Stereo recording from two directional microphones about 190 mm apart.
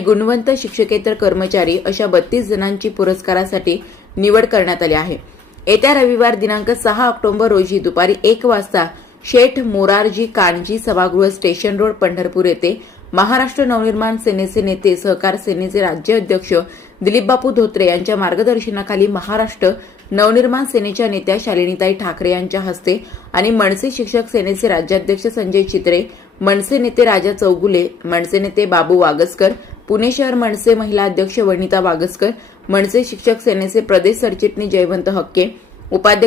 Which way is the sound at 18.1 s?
15° left (ahead or behind).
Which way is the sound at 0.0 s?
15° left (ahead or behind).